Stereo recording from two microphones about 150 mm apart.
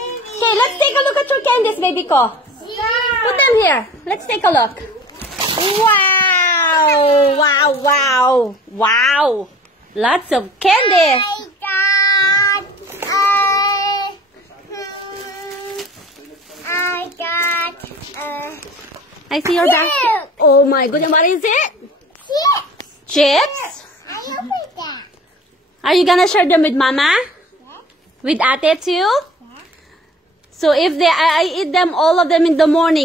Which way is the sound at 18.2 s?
15° left (ahead or behind).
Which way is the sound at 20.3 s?
85° left.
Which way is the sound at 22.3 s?
25° left (ahead or behind).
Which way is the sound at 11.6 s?
15° left (ahead or behind).